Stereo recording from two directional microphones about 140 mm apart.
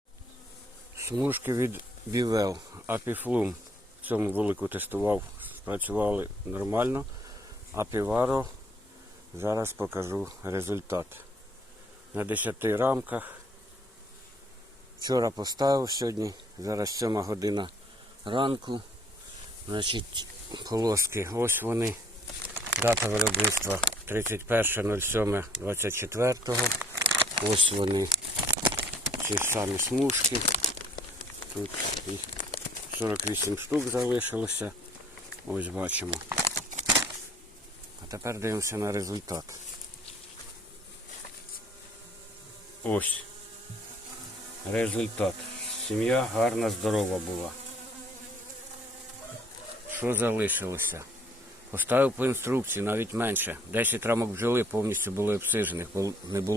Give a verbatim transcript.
Смужки від Бівел, Апіфлум. В цьому вулику тестував, спрацювали нормально. Апіваро, зараз покажу результат. На десяти рамках. Вчора поставив сьогодні, зараз сьома година ранку. Значить, полоски, ось вони. Дата виробництва тридцять перше сьоме двадцять четвертого. Ось вони, ці самі смужки. Тут їх сорок вісім штук залишилося. Ось бачимо. А тепер дивимося на результат. Ось. Результат. Сім'я гарна, здорова була. Що залишилося? Поставив по інструкції, навіть менше. десять рамок бджоли повністю були обсижених, не було.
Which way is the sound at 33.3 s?
15° right (ahead or behind).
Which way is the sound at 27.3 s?
35° right (ahead or behind).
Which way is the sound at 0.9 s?
20° right (ahead or behind).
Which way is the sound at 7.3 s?
20° right (ahead or behind).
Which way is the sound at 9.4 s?
20° right (ahead or behind).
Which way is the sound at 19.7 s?
35° right (ahead or behind).